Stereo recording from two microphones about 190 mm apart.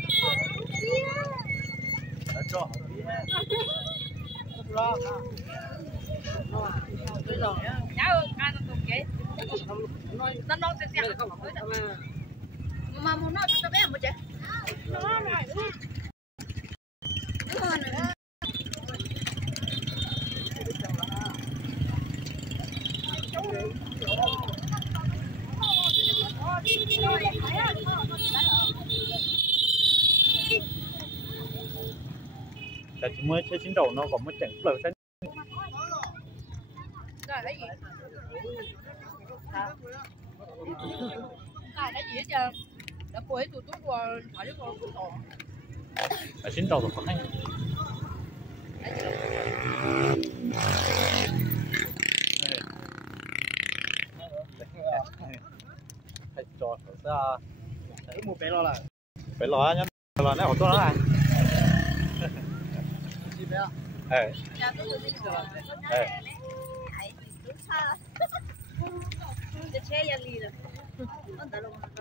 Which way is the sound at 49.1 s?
35° right (ahead or behind).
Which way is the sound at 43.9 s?
10° right (ahead or behind).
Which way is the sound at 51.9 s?
20° right (ahead or behind).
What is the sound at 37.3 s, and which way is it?
Speech, 5° right (ahead or behind).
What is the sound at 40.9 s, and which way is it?
Speech, 5° right (ahead or behind).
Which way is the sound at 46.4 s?
Centre (ahead or behind).